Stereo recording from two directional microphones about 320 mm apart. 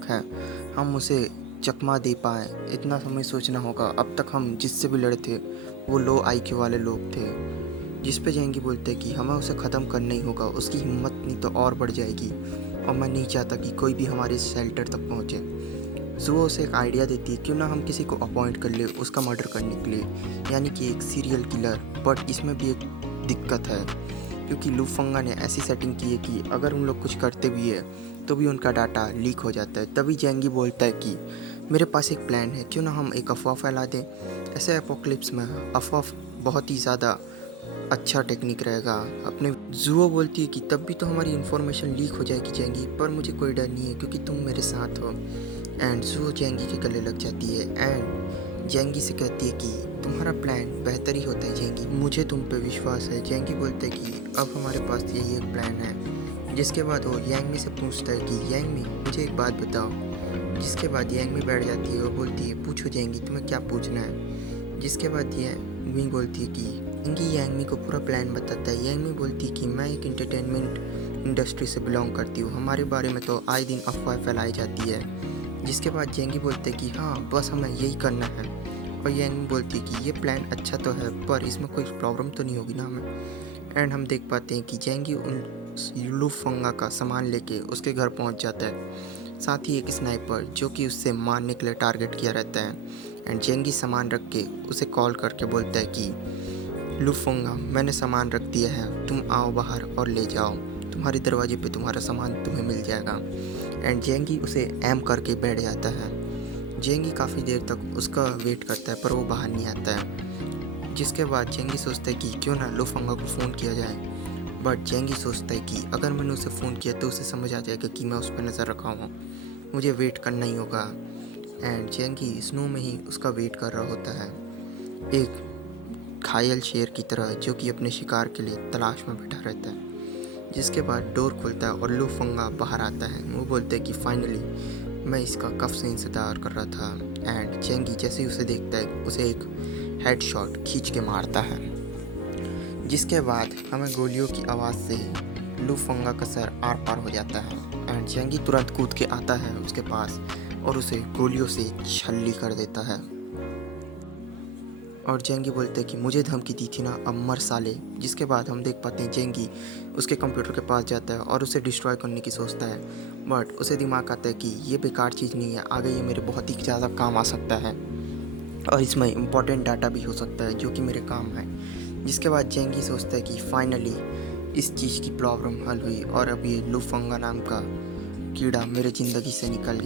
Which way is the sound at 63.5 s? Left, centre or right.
Left.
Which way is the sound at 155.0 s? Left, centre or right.
Left.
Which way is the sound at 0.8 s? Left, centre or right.
Left.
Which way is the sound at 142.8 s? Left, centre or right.
Left.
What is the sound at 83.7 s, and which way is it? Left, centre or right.
Speech, left.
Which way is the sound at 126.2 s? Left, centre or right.
Left.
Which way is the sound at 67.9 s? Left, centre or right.
Left.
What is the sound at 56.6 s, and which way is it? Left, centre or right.
Speech, left.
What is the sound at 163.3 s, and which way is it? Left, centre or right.
Speech, left.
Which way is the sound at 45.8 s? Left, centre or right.
Left.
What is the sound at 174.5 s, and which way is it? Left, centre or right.
Speech, left.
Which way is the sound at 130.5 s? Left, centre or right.
Left.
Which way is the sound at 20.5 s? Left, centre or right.
Left.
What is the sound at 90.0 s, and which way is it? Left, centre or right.
Speech, left.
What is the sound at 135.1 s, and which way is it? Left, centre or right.
Speech, left.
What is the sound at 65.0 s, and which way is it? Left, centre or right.
Speech, left.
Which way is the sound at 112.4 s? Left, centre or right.
Left.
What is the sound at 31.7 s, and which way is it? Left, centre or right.
Speech, left.